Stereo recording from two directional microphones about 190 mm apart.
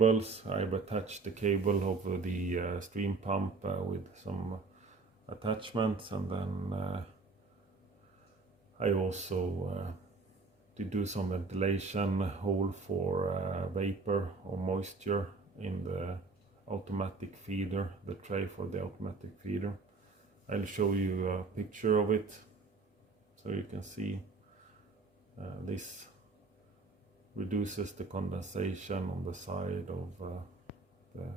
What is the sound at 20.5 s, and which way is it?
Speech, 45° right (ahead or behind).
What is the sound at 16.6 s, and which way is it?
Speech, 40° right (ahead or behind).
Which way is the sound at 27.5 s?
40° right (ahead or behind).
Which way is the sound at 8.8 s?
35° right (ahead or behind).